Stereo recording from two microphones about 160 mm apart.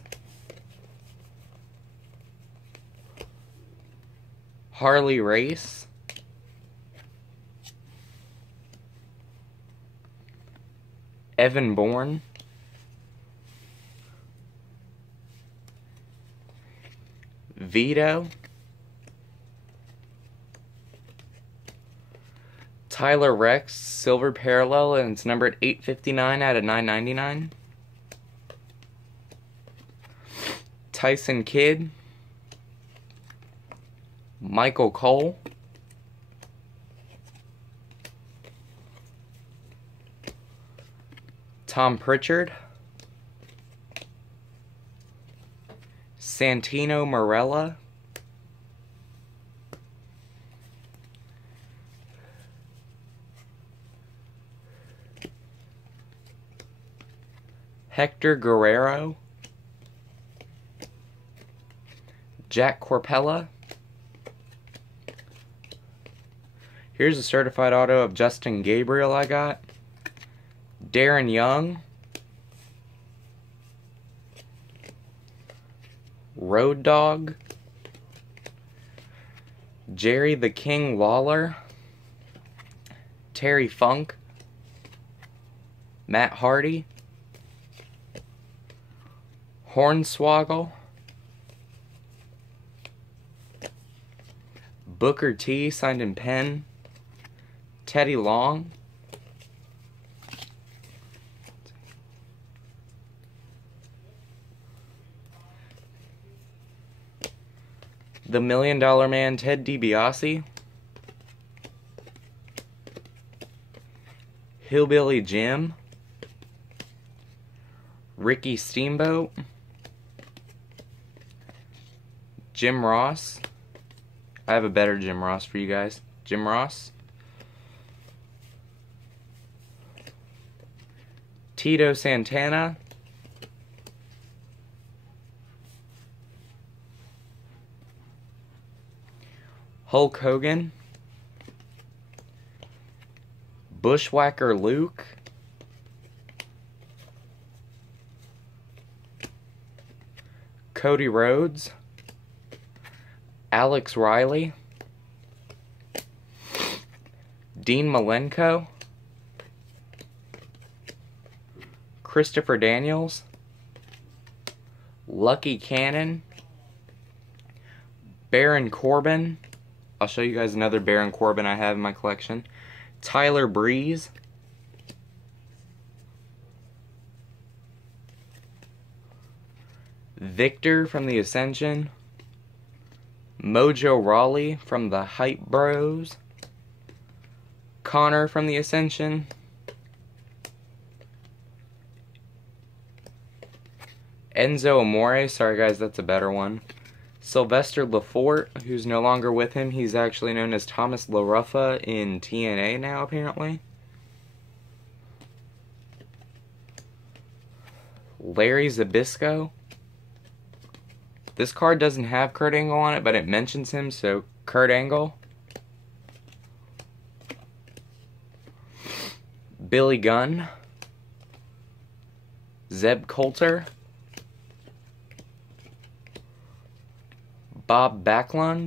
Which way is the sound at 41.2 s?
5° left (ahead or behind).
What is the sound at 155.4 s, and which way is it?
Scissors, 55° right (ahead or behind).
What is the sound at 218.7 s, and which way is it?
Sneeze, 10° left (ahead or behind).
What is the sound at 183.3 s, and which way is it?
Speech, 5° left (ahead or behind).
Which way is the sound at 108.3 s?
5° left (ahead or behind).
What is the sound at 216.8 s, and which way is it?
Typing, 55° right (ahead or behind).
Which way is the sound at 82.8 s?
5° left (ahead or behind).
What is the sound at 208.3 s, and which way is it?
Speech, 5° left (ahead or behind).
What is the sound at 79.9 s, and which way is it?
Speech, 5° left (ahead or behind).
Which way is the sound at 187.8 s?
5° left (ahead or behind).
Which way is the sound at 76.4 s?
5° left (ahead or behind).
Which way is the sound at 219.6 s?
5° left (ahead or behind).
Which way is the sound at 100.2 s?
35° right (ahead or behind).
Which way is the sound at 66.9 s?
5° left (ahead or behind).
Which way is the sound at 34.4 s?
5° left (ahead or behind).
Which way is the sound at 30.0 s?
10° left (ahead or behind).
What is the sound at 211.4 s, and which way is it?
Speech, 5° left (ahead or behind).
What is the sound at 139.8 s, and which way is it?
Speech, 5° left (ahead or behind).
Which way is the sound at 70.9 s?
5° left (ahead or behind).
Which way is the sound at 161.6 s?
5° left (ahead or behind).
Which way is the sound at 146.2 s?
60° right (ahead or behind).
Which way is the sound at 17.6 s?
5° left (ahead or behind).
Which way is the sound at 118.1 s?
5° left (ahead or behind).